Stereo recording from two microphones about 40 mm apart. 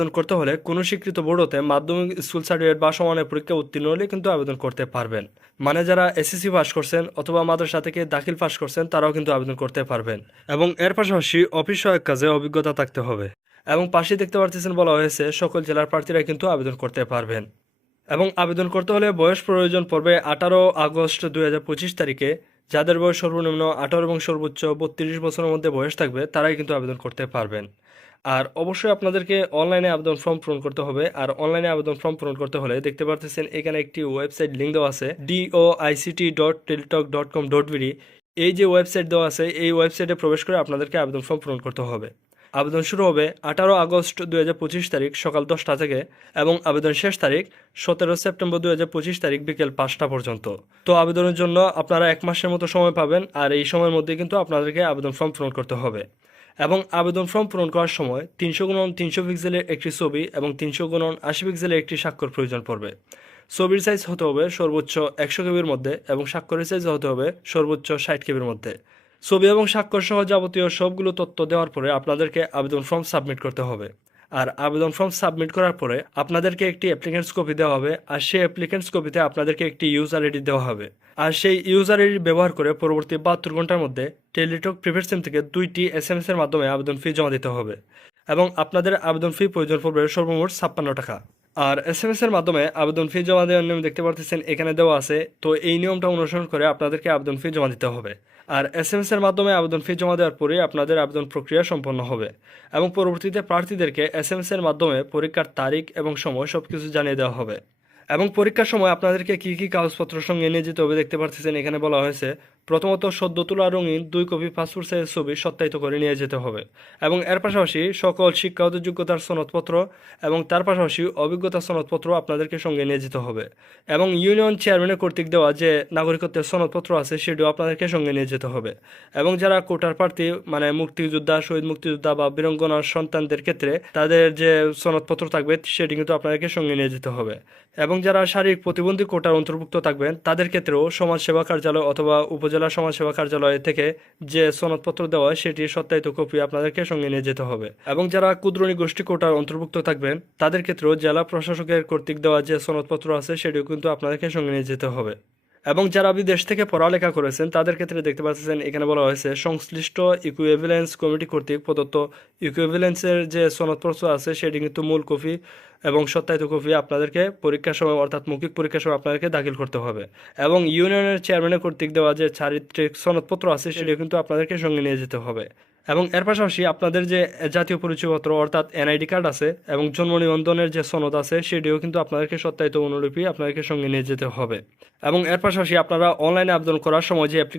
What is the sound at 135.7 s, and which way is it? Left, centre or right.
Speech, centre.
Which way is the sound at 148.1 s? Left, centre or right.
Right.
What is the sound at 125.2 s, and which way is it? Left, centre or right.
Speech, centre.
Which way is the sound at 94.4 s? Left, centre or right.
Centre.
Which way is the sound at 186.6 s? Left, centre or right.
Right.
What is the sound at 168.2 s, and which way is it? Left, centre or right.
Speech, right.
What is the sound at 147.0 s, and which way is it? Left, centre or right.
Speech, centre.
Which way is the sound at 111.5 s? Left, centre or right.
Centre.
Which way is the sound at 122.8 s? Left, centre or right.
Centre.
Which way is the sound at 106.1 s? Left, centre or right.
Right.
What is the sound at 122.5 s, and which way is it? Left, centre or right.
Speech, right.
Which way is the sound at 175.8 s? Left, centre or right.
Centre.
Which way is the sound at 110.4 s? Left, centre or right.
Right.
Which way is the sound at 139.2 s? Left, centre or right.
Centre.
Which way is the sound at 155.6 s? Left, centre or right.
Right.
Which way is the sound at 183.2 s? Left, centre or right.
Right.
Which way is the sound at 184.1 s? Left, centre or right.
Right.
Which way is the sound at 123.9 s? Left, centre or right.
Right.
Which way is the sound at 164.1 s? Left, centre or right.
Centre.